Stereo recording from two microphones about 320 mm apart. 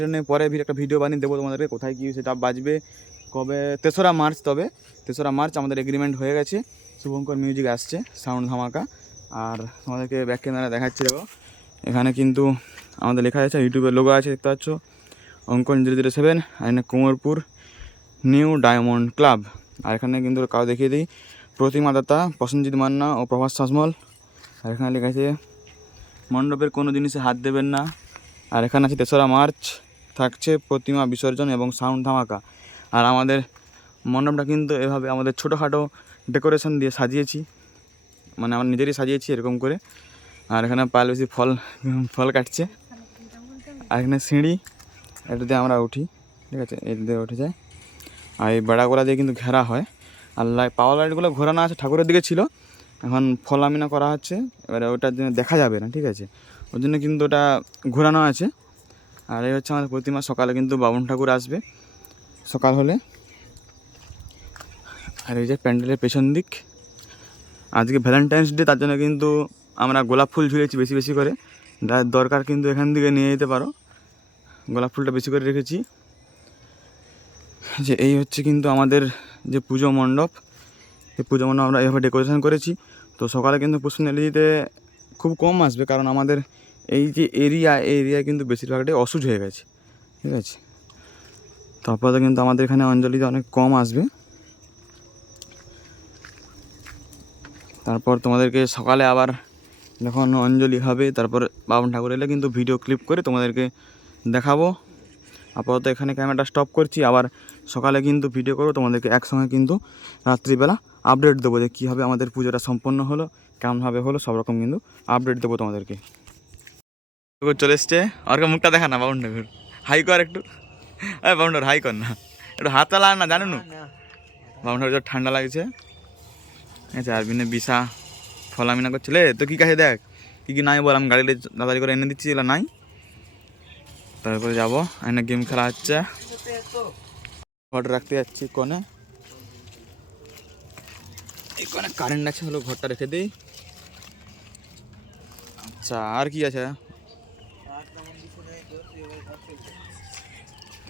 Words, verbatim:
জন্য পরে একটা ভিডিও বানিয়ে দেবো তোমাদেরকে, কোথায় কী সেটা বাজবে কবে, তেসরা মার্চ। তবে তেসরা মার্চ আমাদের এগ্রিমেন্ট হয়ে গেছে, শুভঙ্কর মিউজিক আসছে, সাউন্ড ধামাকা। আর তোমাদেরকে ব্যাক ক্যামেরা দেখাচ্ছে, দেখো এখানে কিন্তু আমাদের লেখা আছে, ইউটিউবের লোগো আছে দেখতে পাচ্ছ, অঙ্কন জিরো জিরো সেভেন, আর এখানে কুমোরপুর নিউ ডায়মন্ড ক্লাব। আর এখানে কিন্তু কাউ দেখিয়ে দিই, প্রতিমা দাতা, প্রসেনজিৎ মান্না ও প্রভাস শাসমল। আর এখানে লেখা আছে মণ্ডপের কোনো জিনিসে হাত দেবেন না। আর এখানে আছে তেসরা মার্চ থাকছে প্রতিমা বিসর্জন এবং সাউন্ড ধামাকা। আর আমাদের মণ্ডপটা কিন্তু এভাবে আমাদের ছোটোখাটো ডেকোরেশন দিয়ে সাজিয়েছি, মানে আমরা নিজেরই সাজিয়েছি এরকম করে। আর এখানে পাল বেশি ফল ফল কাটছে। আর এখানে সিঁড়ি, এটা দিয়ে আমরা উঠি, ঠিক আছে, এটা দিয়ে উঠে যায়। আর এই বেড়াগোলা দিয়ে কিন্তু ঘেরা হয়। আর লাইট পাওয়ার লাইটগুলো ঘোরানো আছে ঠাকুরের দিকে ছিল, এখন ফলামিনা করা হচ্ছে, এবারে ওটার জন্য দেখা যাবে না, ঠিক আছে, ওর জন্য কিন্তু ওটা ঘোরানো আছে। আর এই হচ্ছে আমাদের প্রতিমা। সকালে কিন্তু বামুন ঠাকুর আসবে সকাল হলে। আর এই যে প্যান্ডেলের পেছন দিক, আজকে ভ্যালেন্টাইন্স ডে, তার জন্য কিন্তু আমরা গোলাপ ফুল ঝুলিয়েছি বেশি বেশি করে, যার দরকার কিন্তু এখান থেকে নিয়ে যেতে পারো, গোলাপ ফুলটা বেশি করে রেখেছি। যে এই হচ্ছে কিন্তু আমাদের যে পুজো মণ্ডপ, এই পুজো মণ্ডপ আমরা এইভাবে ডেকোরেশন করেছি। তো সকালে কিন্তু পুষ্পনালিতে খুব কম আসবে, কারণ আমাদের এই যে এরিয়া এই এরিয়া কিন্তু বেশিরভাগটাই অসুজ হয়ে গেছে, ঠিক আছে। তারপরে কিন্তু আমাদের এখানে অঞ্জলিতে অনেক কম আসবে। তারপর তোমাদেরকে সকালে আবার যখন অঞ্জলি হবে, তারপর বামুন ঠাকুর এলে কিন্তু ভিডিও ক্লিপ করে তোমাদেরকে দেখাবো। আপাতত এখানে ক্যামেরাটা স্টপ করছি, আবার সকালে কিন্তু ভিডিও করবো তোমাদেরকে একসঙ্গে, কিন্তু রাত্রিবেলা আপডেট দেবো যে কীভাবে আমাদের পুজোটা সম্পন্ন হলো, কেমনভাবে হলো, সব রকম কিন্তু আপডেট দেবো তোমাদেরকে। চলে এসছে, আর মুখটা দেখা না বামুন ঠাকুর, হাই কর একটু, হ্যাঁ বামুন ঠাকুর হাই কর না, একটু হাতটা লাগ না, জানো না বামুন ঠাকুর ঠান্ডা লাগছে। আচ্ছা, আর বিনে বিশা ফলামিনা করছিল, তো কী কাছে দেখ কী কী নাই বল, আমি গাড়িতে তাড়াতাড়ি করে এনে দিচ্ছি, এগুলো নাই। তারপরে যাবো, এনে গেম খেলা হচ্ছে, ঘর রাখতে যাচ্ছি কোণে, এই কোণে কারেন্ট আছে, হলো ঘরটা রেখে দিই। আচ্ছা, আর কি আছে,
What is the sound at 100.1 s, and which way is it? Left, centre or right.
Speech, centre.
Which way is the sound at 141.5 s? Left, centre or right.
Centre.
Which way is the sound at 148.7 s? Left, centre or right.
Right.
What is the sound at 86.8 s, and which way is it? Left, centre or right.
A man's voice, centre.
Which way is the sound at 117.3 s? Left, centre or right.
Centre.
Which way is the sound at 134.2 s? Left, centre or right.
Centre.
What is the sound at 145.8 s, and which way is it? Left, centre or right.
Speech, centre.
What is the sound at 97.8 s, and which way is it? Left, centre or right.
Speech, centre.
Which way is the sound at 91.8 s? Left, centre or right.
Centre.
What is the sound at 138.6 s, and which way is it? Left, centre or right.
Speech, centre.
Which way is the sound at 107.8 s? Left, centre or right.
Centre.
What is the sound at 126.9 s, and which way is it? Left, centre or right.
Speech, centre.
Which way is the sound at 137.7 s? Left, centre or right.
Centre.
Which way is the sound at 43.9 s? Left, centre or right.
Centre.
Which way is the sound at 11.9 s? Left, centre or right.
Centre.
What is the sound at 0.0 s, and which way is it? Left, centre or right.
Speech, centre.